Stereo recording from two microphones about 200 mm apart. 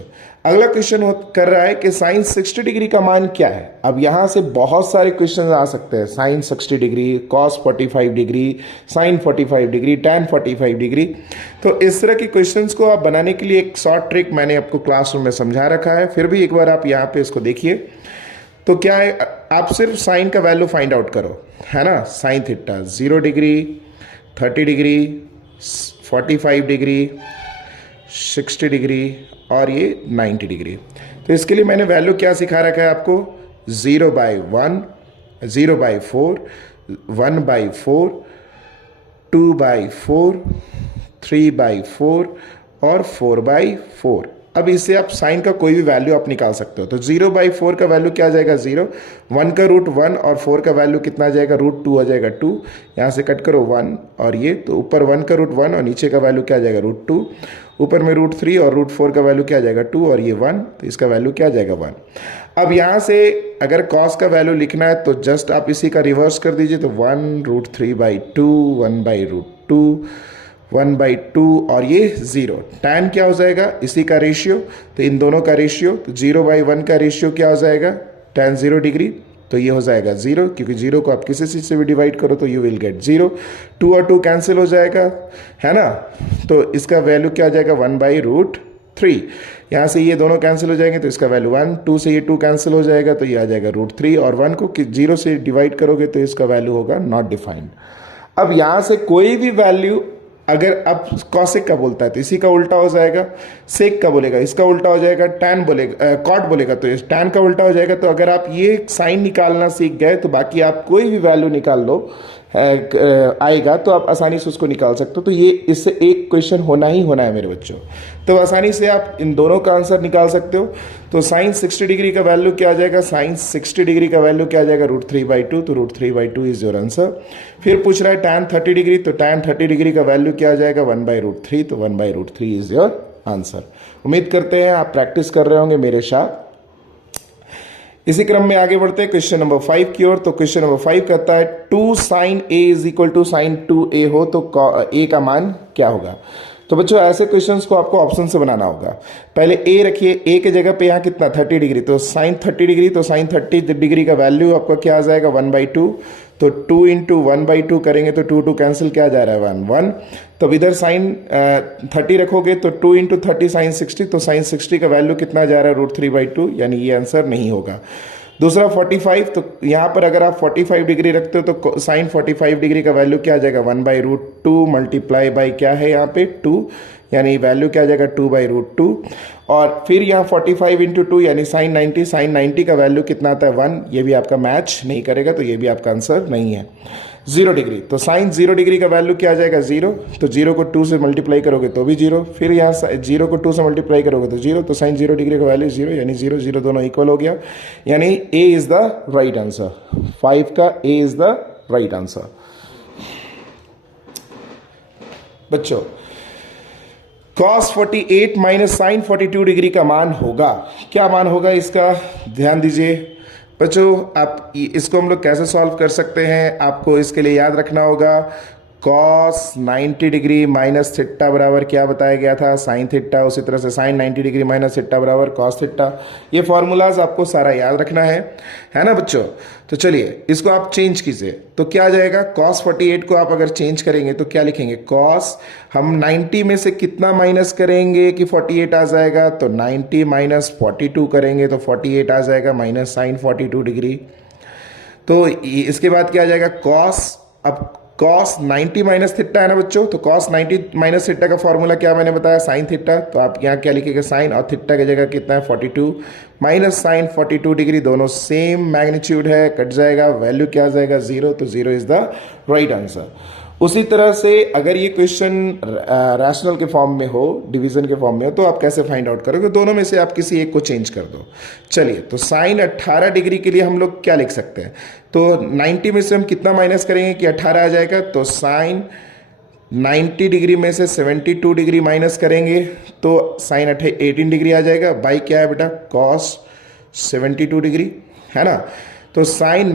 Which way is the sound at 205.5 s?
35° right (ahead or behind).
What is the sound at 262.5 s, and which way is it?
A man's voice, 30° right (ahead or behind).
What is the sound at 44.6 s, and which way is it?
Speech, 50° right (ahead or behind).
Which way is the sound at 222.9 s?
45° right (ahead or behind).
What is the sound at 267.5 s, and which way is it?
A man's voice, 30° right (ahead or behind).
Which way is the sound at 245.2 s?
50° right (ahead or behind).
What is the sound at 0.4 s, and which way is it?
Speech, 40° right (ahead or behind).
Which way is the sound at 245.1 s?
50° right (ahead or behind).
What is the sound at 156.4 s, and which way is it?
A man's voice, 45° right (ahead or behind).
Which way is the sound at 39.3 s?
55° right (ahead or behind).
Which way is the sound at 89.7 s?
45° right (ahead or behind).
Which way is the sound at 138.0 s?
35° right (ahead or behind).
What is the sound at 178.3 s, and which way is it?
Speech, 45° right (ahead or behind).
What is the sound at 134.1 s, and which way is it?
A man's voice, 35° right (ahead or behind).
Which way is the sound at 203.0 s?
30° right (ahead or behind).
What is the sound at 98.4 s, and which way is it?
A man's voice, 20° right (ahead or behind).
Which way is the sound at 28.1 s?
50° right (ahead or behind).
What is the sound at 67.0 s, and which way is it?
Speech, 55° right (ahead or behind).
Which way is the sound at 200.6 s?
30° right (ahead or behind).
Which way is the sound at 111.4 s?
30° right (ahead or behind).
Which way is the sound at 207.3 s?
40° right (ahead or behind).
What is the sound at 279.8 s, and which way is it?
A man's voice, 50° right (ahead or behind).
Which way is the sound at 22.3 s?
50° right (ahead or behind).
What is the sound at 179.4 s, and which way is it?
A man's voice, 35° right (ahead or behind).